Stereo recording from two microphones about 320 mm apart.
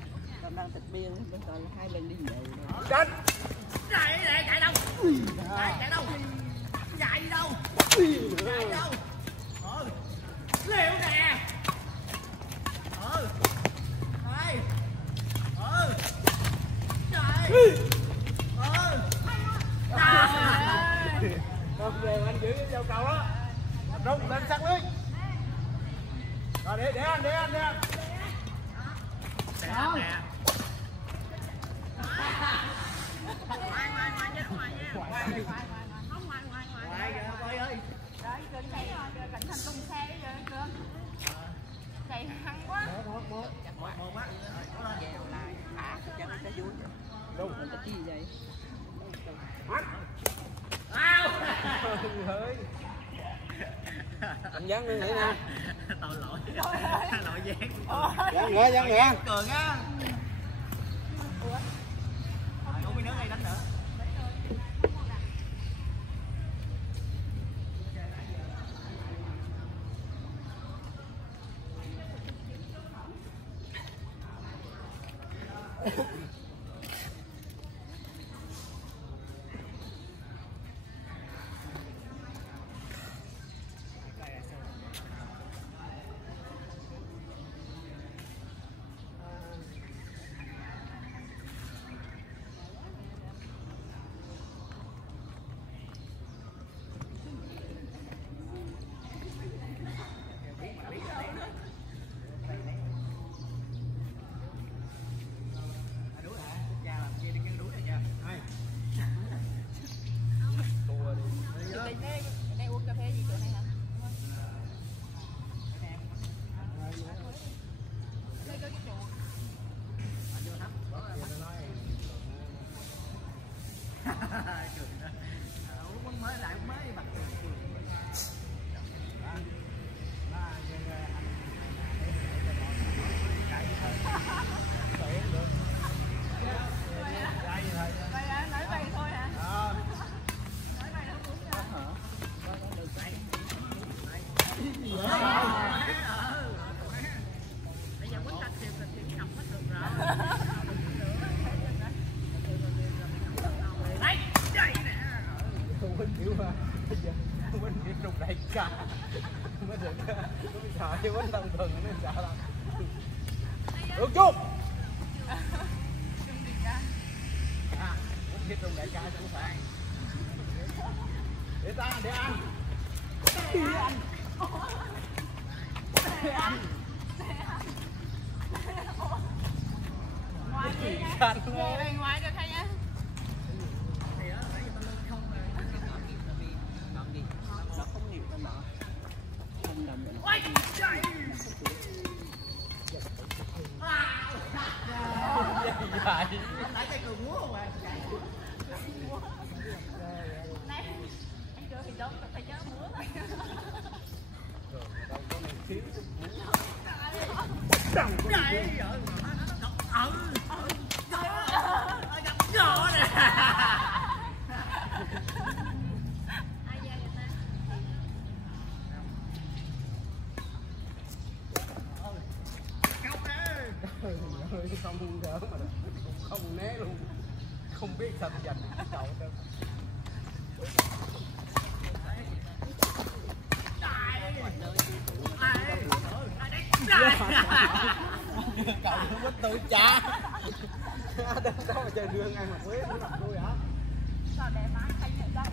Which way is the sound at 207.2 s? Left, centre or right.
Centre.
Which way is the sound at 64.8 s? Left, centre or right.
Right.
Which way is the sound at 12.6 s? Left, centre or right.
Centre.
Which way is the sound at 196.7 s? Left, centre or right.
Centre.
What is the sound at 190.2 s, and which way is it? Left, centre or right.
Basketball bounce, centre.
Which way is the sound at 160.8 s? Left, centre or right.
Centre.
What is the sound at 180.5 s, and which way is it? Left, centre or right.
Speech, centre.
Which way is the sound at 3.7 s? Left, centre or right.
Centre.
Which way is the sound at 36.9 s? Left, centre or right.
Centre.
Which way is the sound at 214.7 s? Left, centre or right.
Centre.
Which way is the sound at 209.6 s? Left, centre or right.
Centre.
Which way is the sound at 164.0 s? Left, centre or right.
Centre.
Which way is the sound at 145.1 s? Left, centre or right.
Centre.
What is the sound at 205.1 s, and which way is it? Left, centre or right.
Honk, centre.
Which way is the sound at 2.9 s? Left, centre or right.
Centre.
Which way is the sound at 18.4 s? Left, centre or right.
Centre.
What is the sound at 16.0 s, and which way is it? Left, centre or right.
Whip, centre.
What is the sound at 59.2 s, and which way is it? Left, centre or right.
Speech, centre.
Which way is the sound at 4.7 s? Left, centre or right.
Centre.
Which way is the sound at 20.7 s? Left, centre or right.
Centre.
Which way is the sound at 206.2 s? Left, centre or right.
Centre.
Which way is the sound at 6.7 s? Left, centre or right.
Centre.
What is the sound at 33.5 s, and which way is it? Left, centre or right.
Speech, centre.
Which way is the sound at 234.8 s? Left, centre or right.
Centre.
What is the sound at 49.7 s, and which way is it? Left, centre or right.
Speech, centre.